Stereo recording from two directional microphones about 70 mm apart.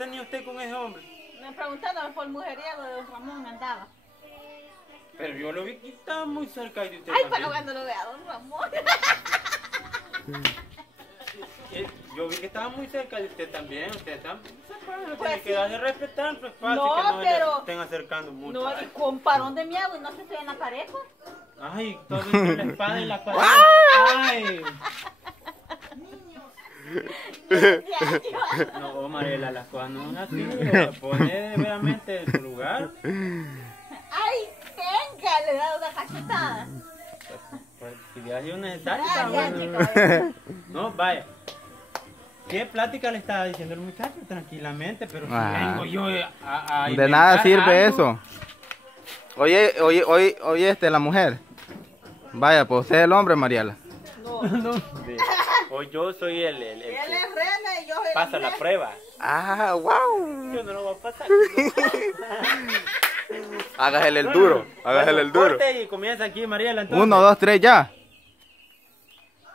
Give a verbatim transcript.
¿Tenía usted con ese hombre? Me preguntaron por el mujeriego de don Ramón andaba. Pero yo lo vi que estaba muy cerca de usted. Ay, también. Pero cuando lo vea don Ramón. Yo vi que estaba muy cerca de usted también. Usted está no pues tiene sí. que darle respetar su espacio no, y que no pero... se estén acercando mucho. No, y con parón de mi agua y no se estoy en la pareja. Ay, todo en la espada y la pared. Ay. No, Mariela, las cosas no son así. Se pone realmente en su lugar. Ay, venga, le he dado una cachetada. Pues, si hubiera sido necesario, ah, bueno. No, vaya. ¿Qué plática le estaba diciendo el muchacho? Tranquilamente, pero si ah. vengo yo a, a de nada sirve algo. Eso. Oye, oye, oye, oye, este, la mujer. Vaya, pues usted es el hombre, Mariela. No, no. Sí. O yo soy el... el, el Él es René y yo soy pasa la prueba. Ah, wow. Yo no lo voy a pasar. Hágasele el duro, hágasele el duro. Y comienza aquí, Mariela, entonces. Uno, dos, tres, ya.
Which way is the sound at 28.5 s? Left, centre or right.
Centre.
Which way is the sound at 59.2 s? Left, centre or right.
Centre.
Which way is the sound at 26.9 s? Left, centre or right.
Centre.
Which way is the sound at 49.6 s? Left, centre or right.
Centre.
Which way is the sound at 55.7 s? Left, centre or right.
Centre.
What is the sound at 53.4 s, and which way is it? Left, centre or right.
Speech, centre.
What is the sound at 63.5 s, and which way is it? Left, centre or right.
Speech, centre.